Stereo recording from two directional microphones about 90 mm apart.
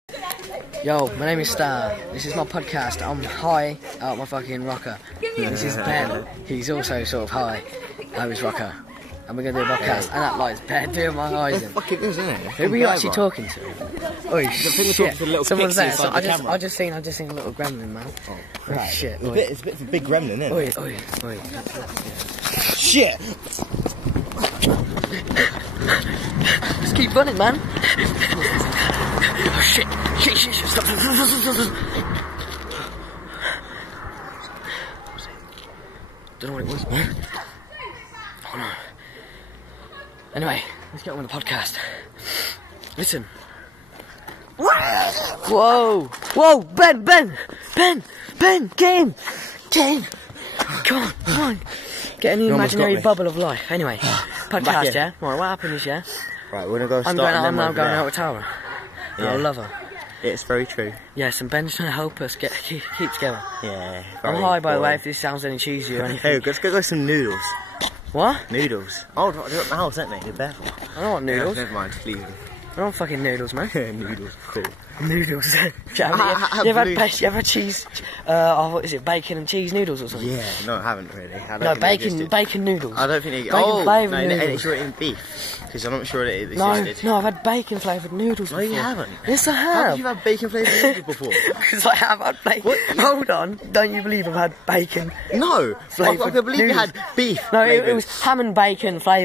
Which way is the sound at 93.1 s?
25° right (ahead or behind).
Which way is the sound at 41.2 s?
5° right (ahead or behind).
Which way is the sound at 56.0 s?
35° right (ahead or behind).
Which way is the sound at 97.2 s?
40° right (ahead or behind).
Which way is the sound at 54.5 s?
20° right (ahead or behind).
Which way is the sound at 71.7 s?
15° left (ahead or behind).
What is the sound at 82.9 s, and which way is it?
Speech, 10° left (ahead or behind).